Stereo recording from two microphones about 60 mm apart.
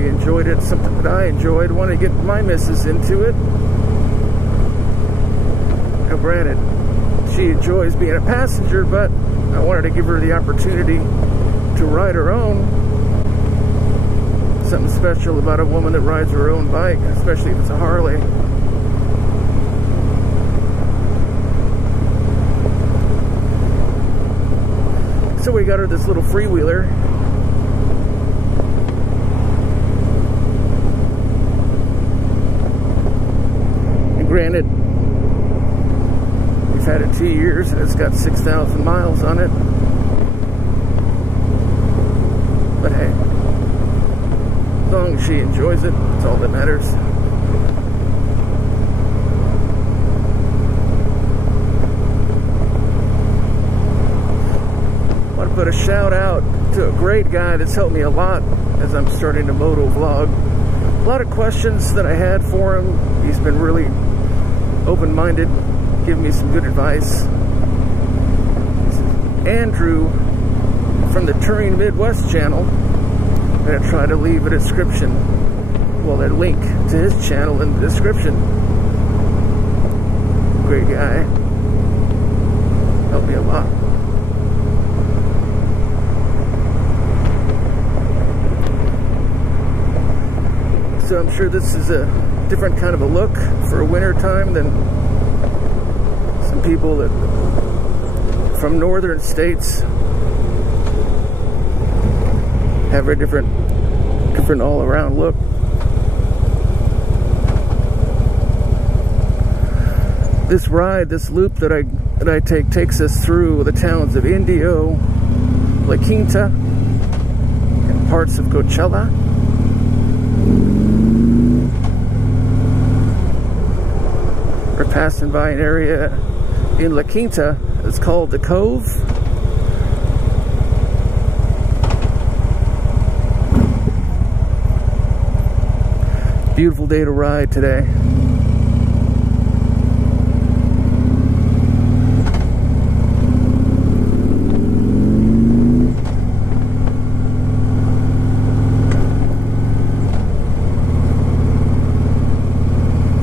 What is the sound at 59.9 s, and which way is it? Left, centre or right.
Speech, right.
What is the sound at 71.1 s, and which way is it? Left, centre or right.
Speech, right.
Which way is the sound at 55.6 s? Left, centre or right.
Right.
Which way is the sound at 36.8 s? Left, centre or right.
Right.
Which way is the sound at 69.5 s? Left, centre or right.
Right.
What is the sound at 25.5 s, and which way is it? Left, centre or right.
Speech, right.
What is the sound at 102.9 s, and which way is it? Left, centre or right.
Speech, right.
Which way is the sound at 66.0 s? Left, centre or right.
Right.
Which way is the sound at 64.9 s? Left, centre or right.
Right.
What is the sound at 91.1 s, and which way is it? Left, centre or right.
Speech, right.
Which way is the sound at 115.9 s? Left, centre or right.
Right.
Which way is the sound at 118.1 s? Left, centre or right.
Right.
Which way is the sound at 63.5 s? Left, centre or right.
Right.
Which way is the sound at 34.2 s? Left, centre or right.
Right.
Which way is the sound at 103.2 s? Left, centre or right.
Right.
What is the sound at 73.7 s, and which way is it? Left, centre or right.
Speech, right.